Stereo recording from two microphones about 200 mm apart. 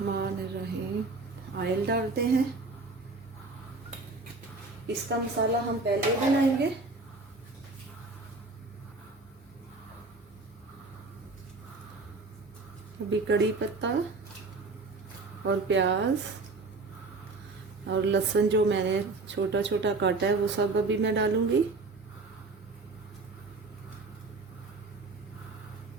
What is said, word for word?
रहीम oil डालते हैं। इसका मसाला हम पहले बनाएंगे। अभी कड़ी पत्ता और प्याज और लहसुन जो मैंने छोटा छोटा काटा है वो सब अभी मैं डालूंगी।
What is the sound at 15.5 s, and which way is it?
Speech, 65° right (ahead or behind).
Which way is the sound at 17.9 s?
60° right (ahead or behind).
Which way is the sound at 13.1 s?
65° right (ahead or behind).